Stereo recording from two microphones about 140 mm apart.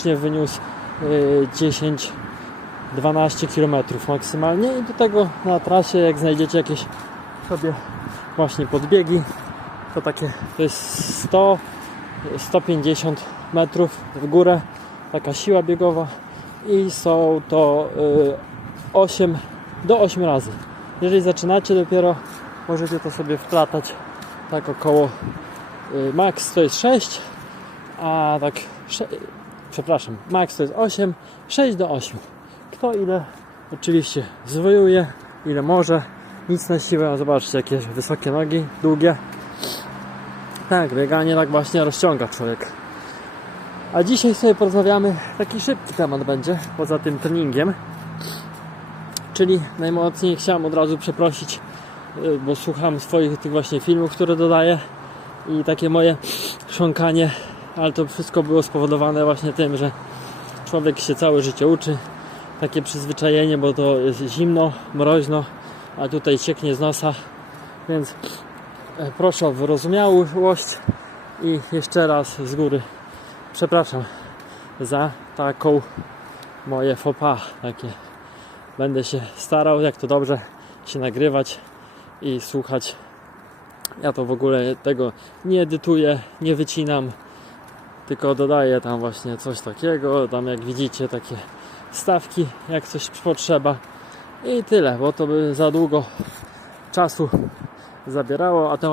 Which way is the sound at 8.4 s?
35° left (ahead or behind).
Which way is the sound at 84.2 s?
50° left (ahead or behind).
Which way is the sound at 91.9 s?
45° left (ahead or behind).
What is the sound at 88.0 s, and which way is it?
Speech, 35° left (ahead or behind).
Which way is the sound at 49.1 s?
30° left (ahead or behind).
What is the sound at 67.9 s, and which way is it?
Speech, 35° left (ahead or behind).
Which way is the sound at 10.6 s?
50° left (ahead or behind).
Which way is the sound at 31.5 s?
45° left (ahead or behind).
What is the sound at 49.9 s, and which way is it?
Speech, 35° left (ahead or behind).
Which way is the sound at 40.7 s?
20° left (ahead or behind).